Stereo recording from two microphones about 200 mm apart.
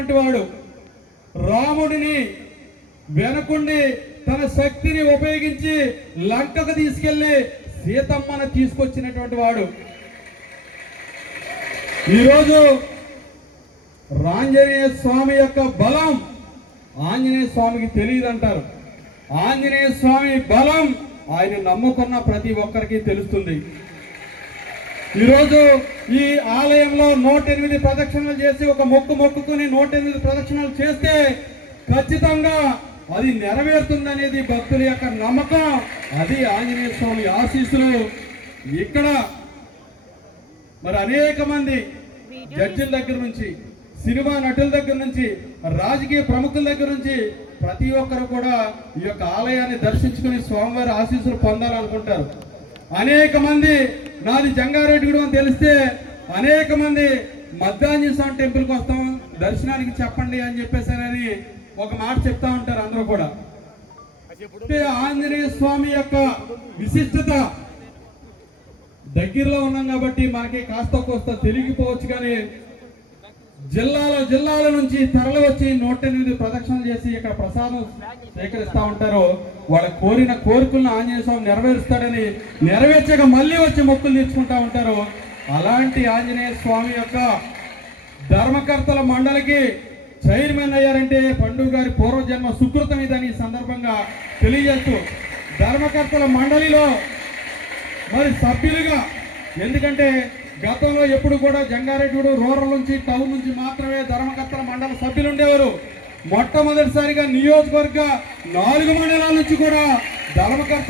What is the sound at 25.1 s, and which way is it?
A man's voice, 50° left (ahead or behind).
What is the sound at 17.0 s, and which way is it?
A man's voice, 45° left (ahead or behind).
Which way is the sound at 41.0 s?
55° left (ahead or behind).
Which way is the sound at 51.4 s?
50° left (ahead or behind).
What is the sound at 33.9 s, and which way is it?
A man's voice, 50° left (ahead or behind).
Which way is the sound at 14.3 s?
45° left (ahead or behind).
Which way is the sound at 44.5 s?
45° left (ahead or behind).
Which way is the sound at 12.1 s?
45° left (ahead or behind).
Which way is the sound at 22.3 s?
45° left (ahead or behind).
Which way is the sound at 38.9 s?
50° left (ahead or behind).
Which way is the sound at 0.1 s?
40° left (ahead or behind).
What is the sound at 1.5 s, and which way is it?
A man's voice, 40° left (ahead or behind).